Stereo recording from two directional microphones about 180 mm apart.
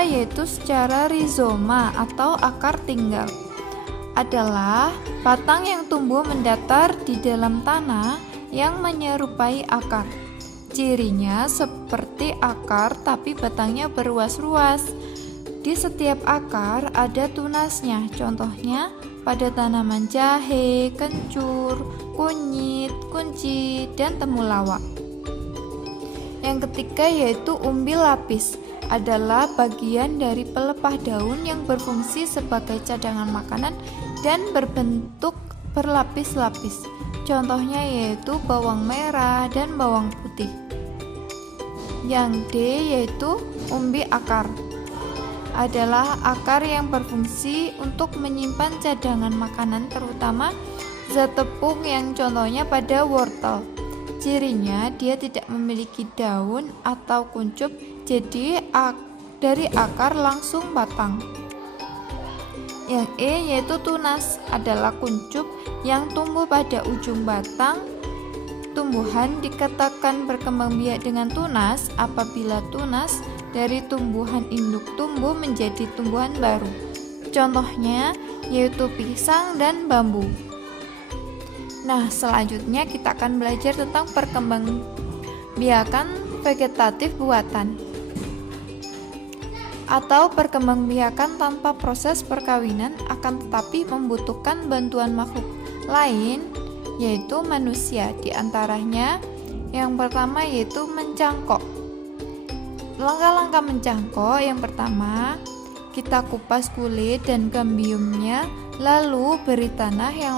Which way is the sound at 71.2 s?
30° right (ahead or behind).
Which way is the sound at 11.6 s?
35° right (ahead or behind).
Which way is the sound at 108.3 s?
35° right (ahead or behind).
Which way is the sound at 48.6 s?
25° right (ahead or behind).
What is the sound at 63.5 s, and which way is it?
Music, 35° right (ahead or behind).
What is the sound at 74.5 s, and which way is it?
Speech, centre (ahead or behind).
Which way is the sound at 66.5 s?
30° right (ahead or behind).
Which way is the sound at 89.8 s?
35° right (ahead or behind).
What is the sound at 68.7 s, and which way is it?
Music, 30° right (ahead or behind).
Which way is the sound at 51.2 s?
30° right (ahead or behind).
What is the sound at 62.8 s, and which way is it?
A woman's voice, 20° right (ahead or behind).